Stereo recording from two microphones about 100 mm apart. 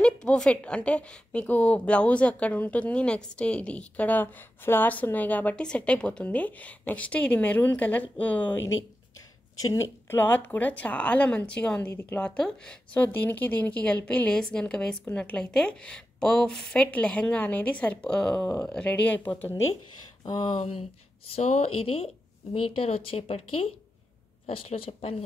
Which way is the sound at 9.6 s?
35° left (ahead or behind).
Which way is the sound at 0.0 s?
10° left (ahead or behind).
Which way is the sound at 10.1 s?
20° left (ahead or behind).